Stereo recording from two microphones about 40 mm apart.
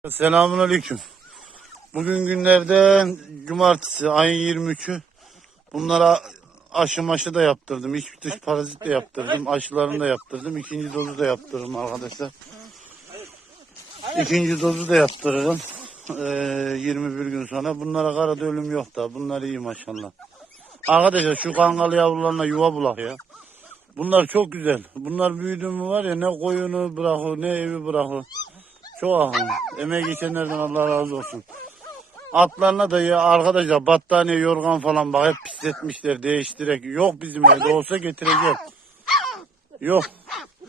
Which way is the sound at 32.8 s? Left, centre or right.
Centre.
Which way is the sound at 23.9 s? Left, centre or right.
Right.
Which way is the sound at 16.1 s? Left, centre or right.
Right.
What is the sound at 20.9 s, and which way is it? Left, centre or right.
A man's voice, right.